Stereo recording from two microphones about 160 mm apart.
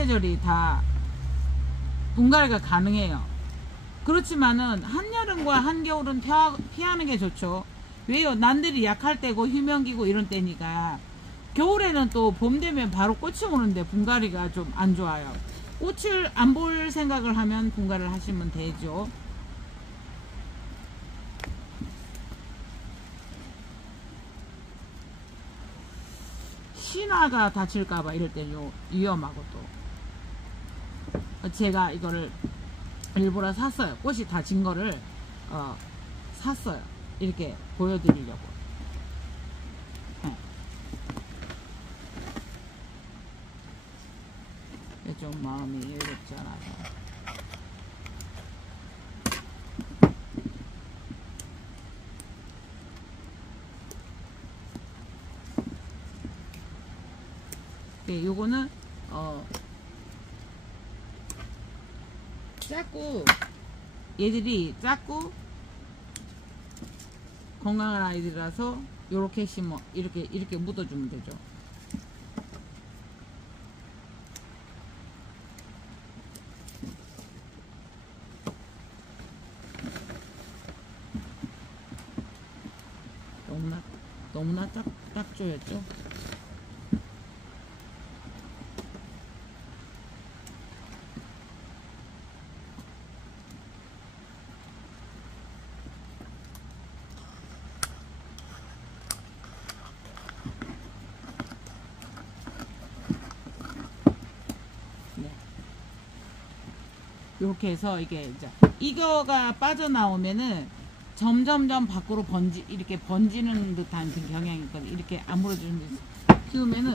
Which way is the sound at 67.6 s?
35° left (ahead or behind).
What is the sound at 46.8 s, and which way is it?
Dog, 5° left (ahead or behind).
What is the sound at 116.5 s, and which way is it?
Speech, 25° left (ahead or behind).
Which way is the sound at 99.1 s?
20° left (ahead or behind).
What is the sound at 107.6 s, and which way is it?
A man's voice, 40° left (ahead or behind).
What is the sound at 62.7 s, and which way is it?
Speech, 30° left (ahead or behind).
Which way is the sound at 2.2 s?
30° left (ahead or behind).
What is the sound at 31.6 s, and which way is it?
Speech, 30° left (ahead or behind).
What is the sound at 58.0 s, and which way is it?
Speech, 30° left (ahead or behind).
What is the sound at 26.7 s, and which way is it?
Speech, 30° left (ahead or behind).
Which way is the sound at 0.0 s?
30° left (ahead or behind).